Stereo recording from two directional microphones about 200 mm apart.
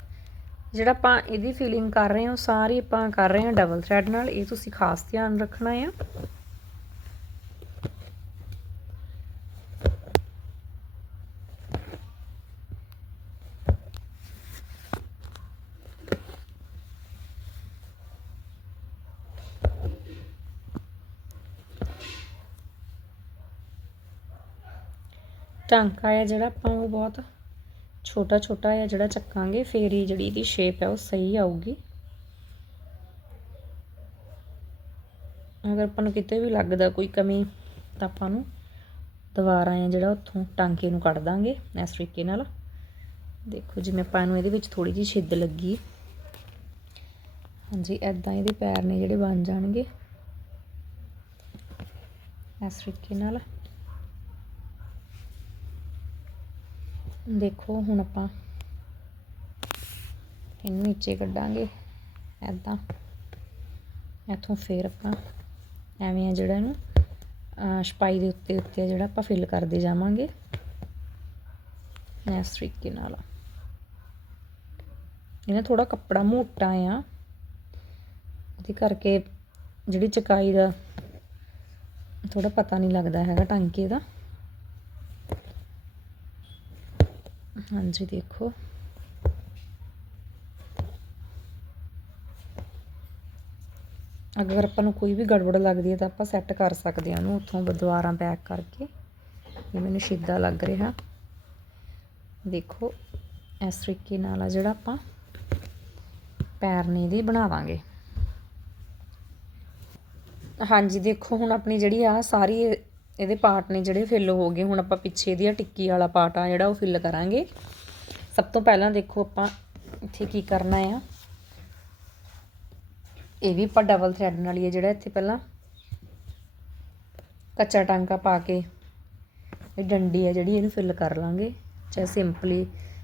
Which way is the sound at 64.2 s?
25° right (ahead or behind).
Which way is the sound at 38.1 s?
35° right (ahead or behind).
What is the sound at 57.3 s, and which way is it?
A woman's voice, 30° right (ahead or behind).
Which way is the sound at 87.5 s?
35° right (ahead or behind).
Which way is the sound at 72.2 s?
30° right (ahead or behind).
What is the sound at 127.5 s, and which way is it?
A woman's voice, 15° right (ahead or behind).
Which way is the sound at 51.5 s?
15° right (ahead or behind).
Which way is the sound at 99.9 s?
20° right (ahead or behind).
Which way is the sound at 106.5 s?
20° right (ahead or behind).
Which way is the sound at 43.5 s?
20° right (ahead or behind).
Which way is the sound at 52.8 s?
30° right (ahead or behind).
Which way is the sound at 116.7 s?
20° right (ahead or behind).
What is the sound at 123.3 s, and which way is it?
A woman's voice, 15° right (ahead or behind).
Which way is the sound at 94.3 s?
35° right (ahead or behind).